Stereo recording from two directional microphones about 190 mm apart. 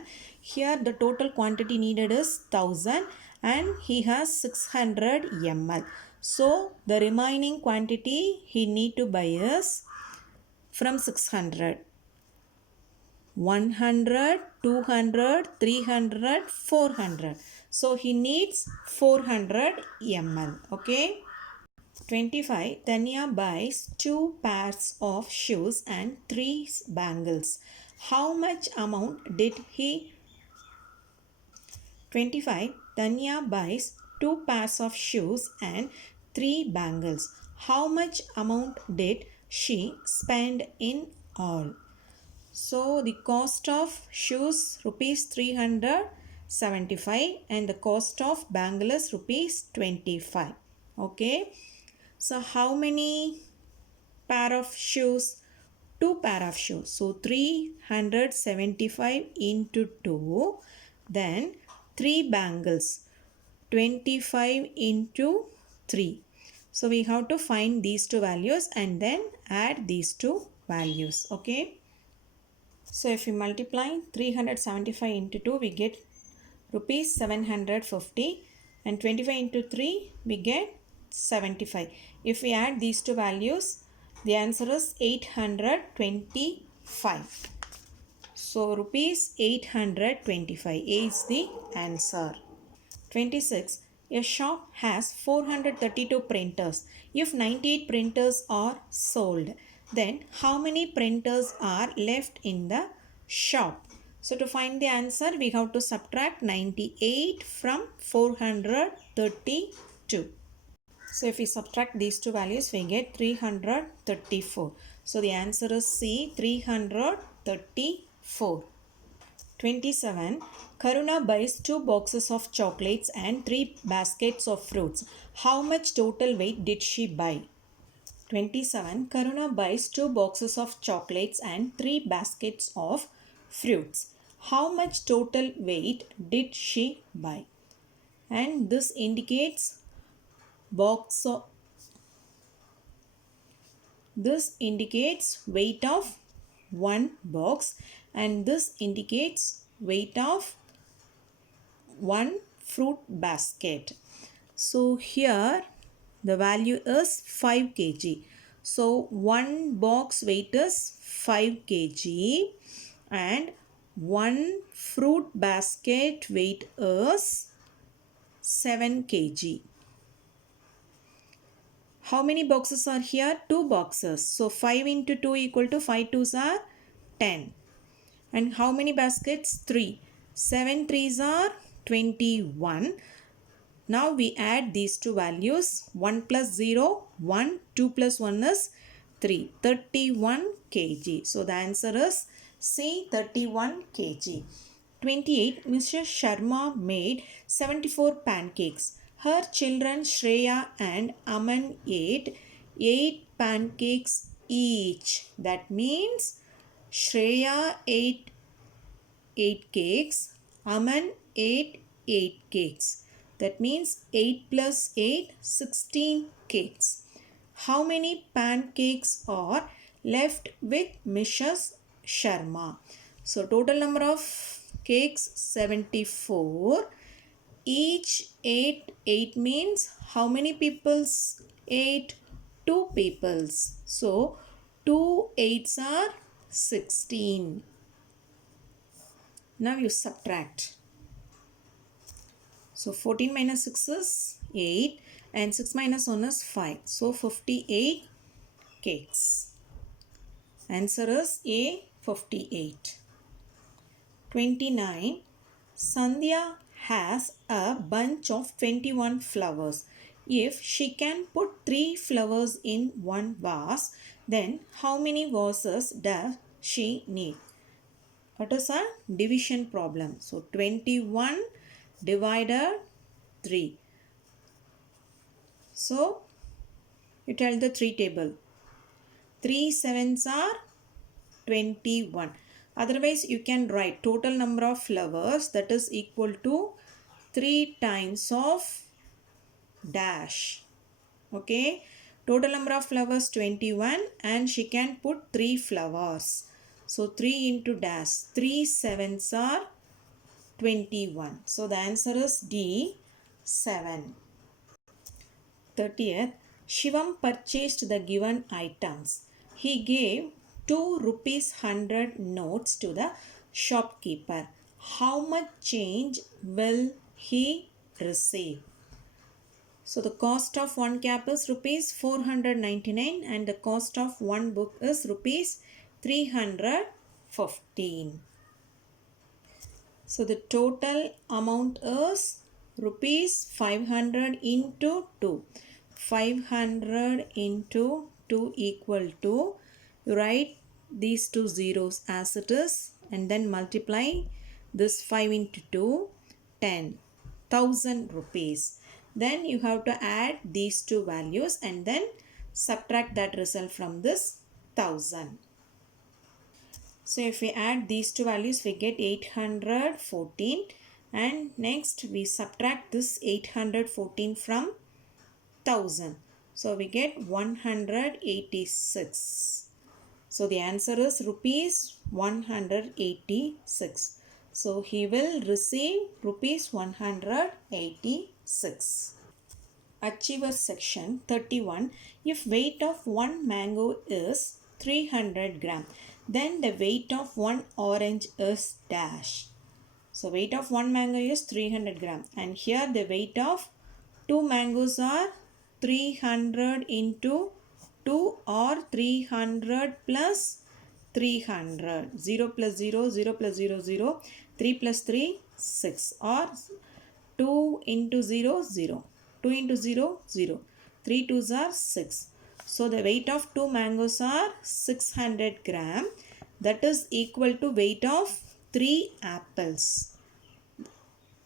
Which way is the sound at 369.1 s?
80° right.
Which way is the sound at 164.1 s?
50° right (ahead or behind).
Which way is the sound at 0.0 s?
35° right (ahead or behind).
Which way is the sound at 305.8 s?
35° right (ahead or behind).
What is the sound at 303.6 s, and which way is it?
A woman's voice, 25° right (ahead or behind).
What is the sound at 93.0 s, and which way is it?
A woman's voice, 35° right (ahead or behind).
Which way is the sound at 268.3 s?
40° right (ahead or behind).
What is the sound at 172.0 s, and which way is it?
Speech, 45° right (ahead or behind).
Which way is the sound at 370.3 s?
35° right (ahead or behind).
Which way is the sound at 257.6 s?
35° right (ahead or behind).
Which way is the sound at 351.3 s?
45° right (ahead or behind).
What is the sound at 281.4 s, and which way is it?
A woman's voice, 45° right (ahead or behind).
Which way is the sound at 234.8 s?
40° right (ahead or behind).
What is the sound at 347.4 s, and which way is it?
Speech, 50° right (ahead or behind).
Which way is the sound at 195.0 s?
40° right (ahead or behind).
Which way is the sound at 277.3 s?
45° right (ahead or behind).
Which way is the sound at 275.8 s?
45° right (ahead or behind).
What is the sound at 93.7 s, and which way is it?
A woman's voice, 40° right (ahead or behind).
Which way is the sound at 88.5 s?
35° right (ahead or behind).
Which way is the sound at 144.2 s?
40° right (ahead or behind).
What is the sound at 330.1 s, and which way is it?
Speech, 40° right (ahead or behind).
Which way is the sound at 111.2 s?
35° right (ahead or behind).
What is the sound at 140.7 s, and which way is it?
Speech, 35° right (ahead or behind).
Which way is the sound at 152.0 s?
40° right (ahead or behind).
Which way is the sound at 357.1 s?
40° right (ahead or behind).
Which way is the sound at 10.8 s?
50° right (ahead or behind).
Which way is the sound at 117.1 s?
35° right (ahead or behind).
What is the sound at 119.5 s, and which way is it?
Speech, 40° right (ahead or behind).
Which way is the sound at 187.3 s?
50° right (ahead or behind).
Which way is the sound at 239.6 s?
45° right (ahead or behind).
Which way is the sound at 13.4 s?
50° right (ahead or behind).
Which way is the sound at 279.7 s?
40° right (ahead or behind).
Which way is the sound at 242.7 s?
45° right (ahead or behind).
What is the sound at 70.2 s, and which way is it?
Speech, 50° right (ahead or behind).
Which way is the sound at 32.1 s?
40° right (ahead or behind).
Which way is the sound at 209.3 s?
40° right (ahead or behind).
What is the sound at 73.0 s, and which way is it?
A woman's voice, 35° right (ahead or behind).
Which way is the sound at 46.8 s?
50° right (ahead or behind).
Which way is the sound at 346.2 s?
50° right (ahead or behind).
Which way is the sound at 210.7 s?
40° right (ahead or behind).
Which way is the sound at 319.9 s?
40° right (ahead or behind).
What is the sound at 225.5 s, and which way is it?
A woman's voice, 45° right (ahead or behind).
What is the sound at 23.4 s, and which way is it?
Speech, 35° right (ahead or behind).